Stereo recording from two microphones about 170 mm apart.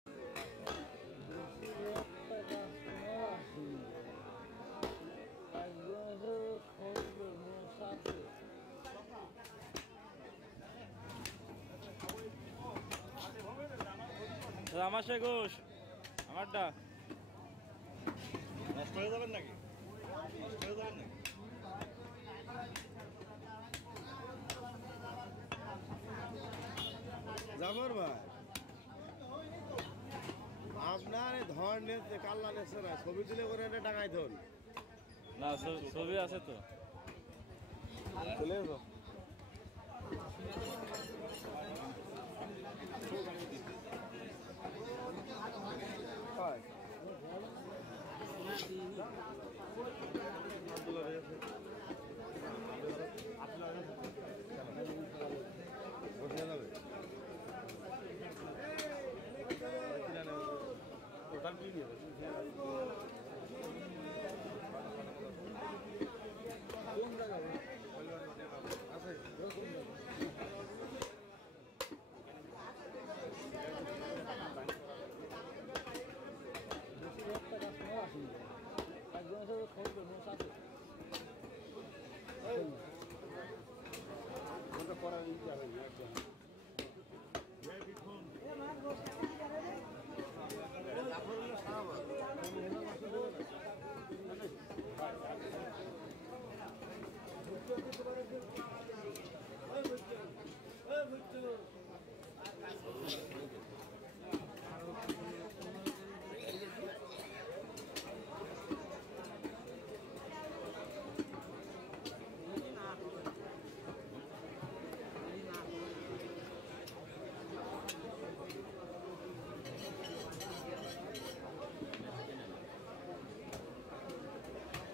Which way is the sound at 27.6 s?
50° left (ahead or behind).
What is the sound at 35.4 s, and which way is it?
Speech, 35° right (ahead or behind).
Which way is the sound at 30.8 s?
55° left (ahead or behind).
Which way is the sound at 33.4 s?
55° left (ahead or behind).